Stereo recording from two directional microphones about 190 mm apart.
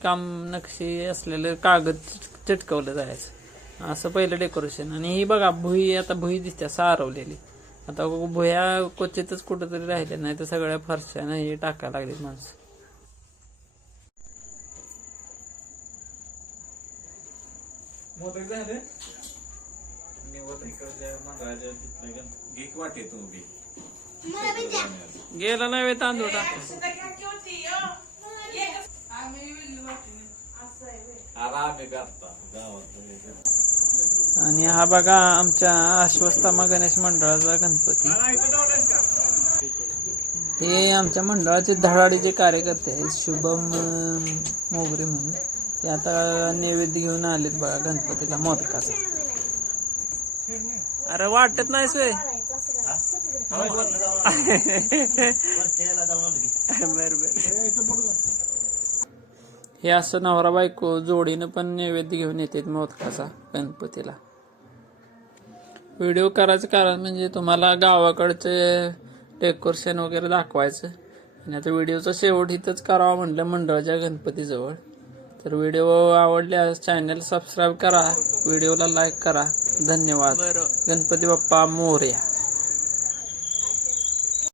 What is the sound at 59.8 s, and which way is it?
Speech, 25° right (ahead or behind).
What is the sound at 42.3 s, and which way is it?
Speech, 20° right (ahead or behind).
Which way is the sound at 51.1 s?
15° right (ahead or behind).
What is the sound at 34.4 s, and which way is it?
Speech, 10° right (ahead or behind).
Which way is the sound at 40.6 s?
20° right (ahead or behind).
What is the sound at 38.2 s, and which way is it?
Speech, 70° left (ahead or behind).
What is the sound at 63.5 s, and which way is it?
Speech, 20° right (ahead or behind).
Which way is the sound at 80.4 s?
Centre (ahead or behind).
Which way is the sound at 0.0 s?
5° right (ahead or behind).